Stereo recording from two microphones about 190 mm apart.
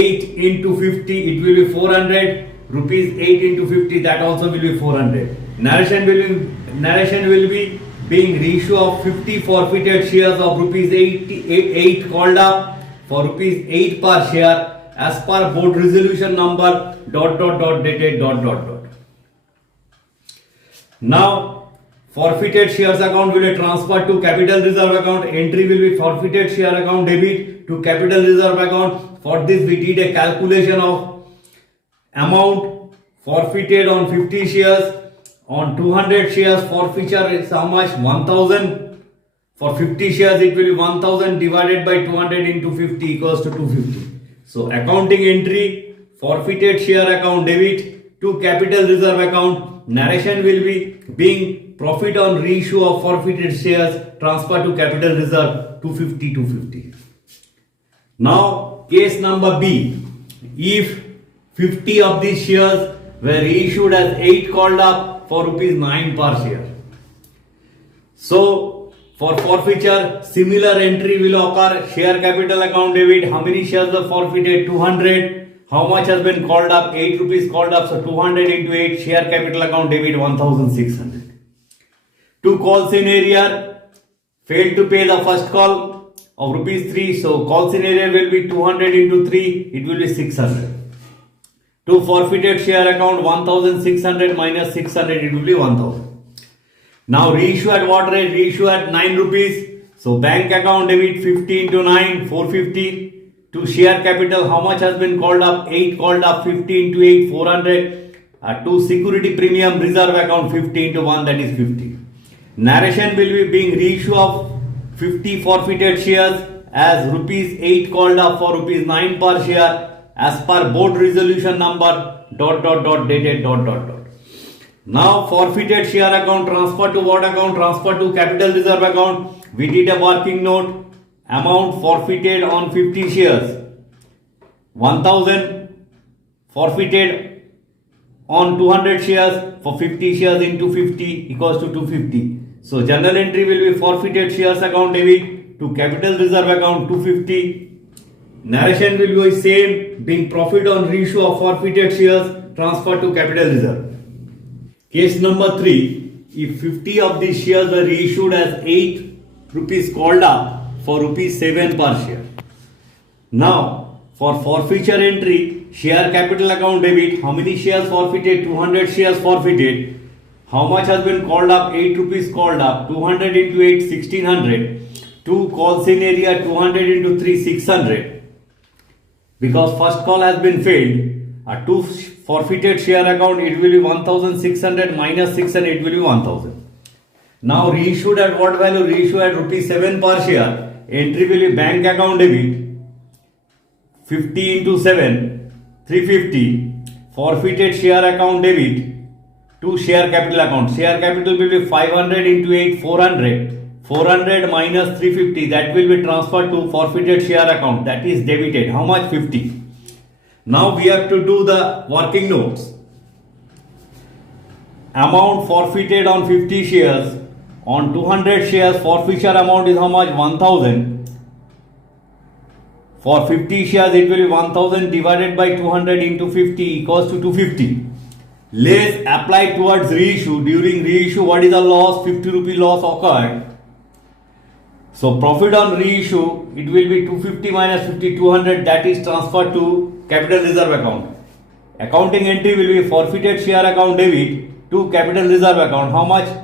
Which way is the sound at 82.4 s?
45° right (ahead or behind).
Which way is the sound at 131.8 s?
45° right (ahead or behind).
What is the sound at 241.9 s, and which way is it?
A man's voice, 40° right (ahead or behind).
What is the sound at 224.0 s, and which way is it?
A man's voice, 35° right (ahead or behind).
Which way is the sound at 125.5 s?
50° right (ahead or behind).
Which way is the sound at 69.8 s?
55° right (ahead or behind).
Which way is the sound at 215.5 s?
40° right (ahead or behind).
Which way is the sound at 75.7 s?
45° right (ahead or behind).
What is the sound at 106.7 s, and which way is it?
Speech, 40° right (ahead or behind).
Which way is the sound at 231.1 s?
40° right (ahead or behind).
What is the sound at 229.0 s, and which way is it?
A man's voice, 45° right (ahead or behind).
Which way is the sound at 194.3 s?
40° right (ahead or behind).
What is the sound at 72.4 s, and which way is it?
A man's voice, 45° right (ahead or behind).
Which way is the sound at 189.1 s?
45° right (ahead or behind).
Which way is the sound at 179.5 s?
45° right (ahead or behind).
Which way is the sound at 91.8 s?
40° right (ahead or behind).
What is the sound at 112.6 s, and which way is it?
A man's voice, 45° right (ahead or behind).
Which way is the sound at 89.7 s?
45° right (ahead or behind).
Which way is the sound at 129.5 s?
40° right (ahead or behind).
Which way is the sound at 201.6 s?
35° right (ahead or behind).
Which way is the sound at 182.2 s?
45° right (ahead or behind).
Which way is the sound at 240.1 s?
50° right (ahead or behind).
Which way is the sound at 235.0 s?
35° right (ahead or behind).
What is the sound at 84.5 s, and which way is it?
A man's voice, 50° right (ahead or behind).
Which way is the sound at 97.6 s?
45° right (ahead or behind).